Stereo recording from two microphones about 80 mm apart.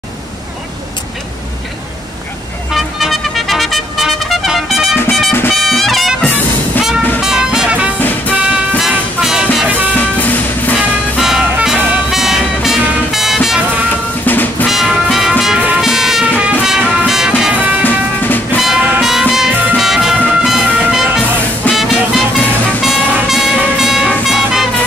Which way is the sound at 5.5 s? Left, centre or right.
Centre.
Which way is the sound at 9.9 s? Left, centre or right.
Left.